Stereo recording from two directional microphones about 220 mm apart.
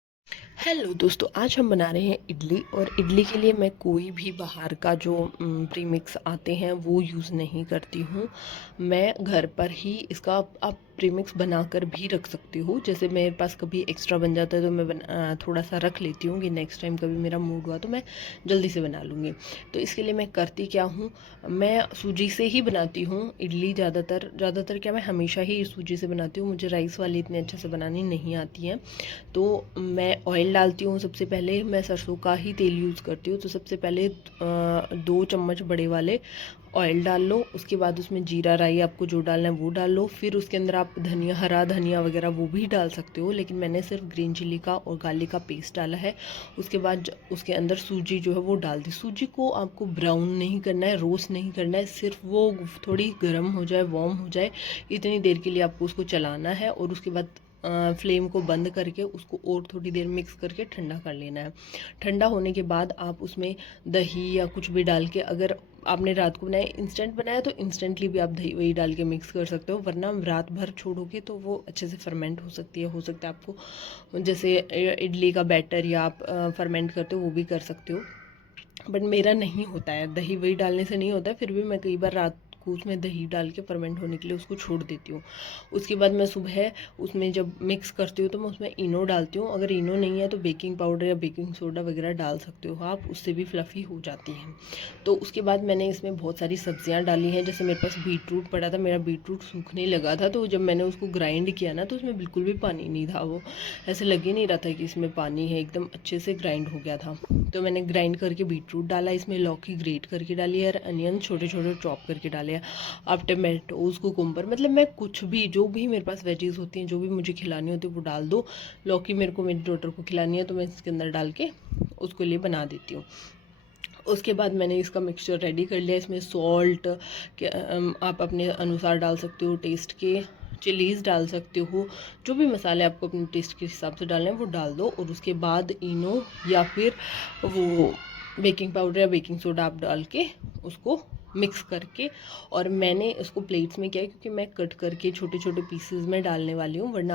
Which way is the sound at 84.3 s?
35° left (ahead or behind).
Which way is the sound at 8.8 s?
35° left (ahead or behind).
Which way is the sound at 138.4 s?
30° left (ahead or behind).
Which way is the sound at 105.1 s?
30° left (ahead or behind).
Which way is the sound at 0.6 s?
40° left (ahead or behind).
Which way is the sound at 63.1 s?
30° left (ahead or behind).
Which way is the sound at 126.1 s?
25° left (ahead or behind).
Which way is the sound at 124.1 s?
30° left (ahead or behind).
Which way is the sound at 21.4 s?
30° left (ahead or behind).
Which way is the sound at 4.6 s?
40° left (ahead or behind).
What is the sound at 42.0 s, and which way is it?
Speech, 35° left (ahead or behind).